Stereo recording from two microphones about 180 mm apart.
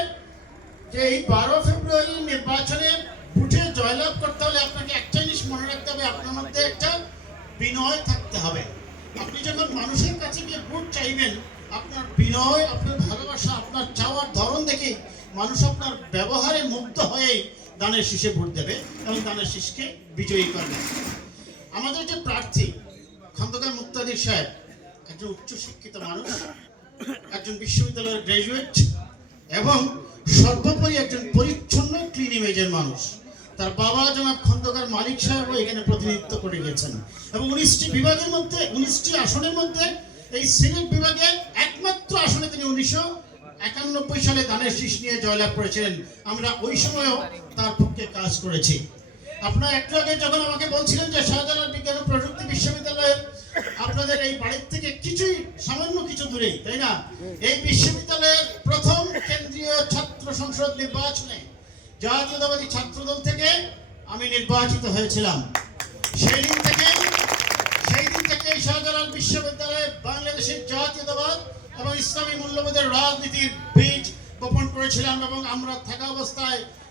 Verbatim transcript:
যে এই বারো ফেব্রুয়ারি নির্বাচনে ভোটে জয়লাভ করতে হলে আপনাকে একটা জিনিস মনে রাখতে হবে, আপনার মধ্যে একটা বিনয় থাকতে হবে। আপনি যখন মানুষের কাছে গিয়ে ভোট চাইবেন, আপনার বিনয়, আপনার ভালোবাসা, আপনার চাওয়ার ধরন দেখে মানুষ আপনার ব্যবহারে মুগ্ধ হয়ে দানের শীষে ভোট দেবে এবং দানের শীষকে বিজয়ী করবে। আমাদের যে প্রার্থী খন্দকার মুক্তাদির সাহেব একজন উচ্চশিক্ষিত মানুষ, একজন বিশ্ববিদ্যালয়ের গ্র্যাজুয়েট এবং সর্বোপরি একজন পরিচ্ছন্ন ক্লিন ইমেজের মানুষ। তার বাবা জনাব খন্দকার মালিক সাহেবও এখানে প্রতিনিধিত্ব করে গেছেন এবং উনিশটি বিভাগের মধ্যে উনিশটি আসনের মধ্যে এই সিলেট বিভাগে একমাত্র আসনে তিনি উনিশশো একানব্বই সালে দানের শীষ নিয়ে জয়লাভ করেছিলেন। আমরা ওই সময়ও তার পক্ষে কাজ করেছি। আপনারা একটু আগে যখন আমাকে বলছিলেন যে শাহজালাল বিজ্ঞান ও প্রযুক্তি বিশ্ববিদ্যালয়ে আপনাদের এই বাড়ির থেকে কিছুই সামান্য কিছু দূরেই, তাই না? এই বিশ্ববিদ্যালয়ের প্রথম কেন্দ্রীয় ছাত্র সংসদ নির্বাচনে জাতীয়তাবাদী ছাত্রদল থেকে আমি নির্বাচিত হয়েছিলাম। সেই দিন থেকে সেই দিন থেকে শাহজালাল বিশ্ববিদ্যালয়ে বাংলাদেশের জাতীয়তাবাদ এবং ইসলামী মূল্যবোধের রাজনীতির বীজ বপন করেছিলাম এবং আমরা থাকা অবস্থায়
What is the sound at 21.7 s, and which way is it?
A man's voice, 50° left (ahead or behind).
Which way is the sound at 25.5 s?
50° left (ahead or behind).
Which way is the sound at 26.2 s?
5° right (ahead or behind).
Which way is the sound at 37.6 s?
50° left (ahead or behind).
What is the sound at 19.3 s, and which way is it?
A man's voice, 55° left (ahead or behind).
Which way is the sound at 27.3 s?
50° left (ahead or behind).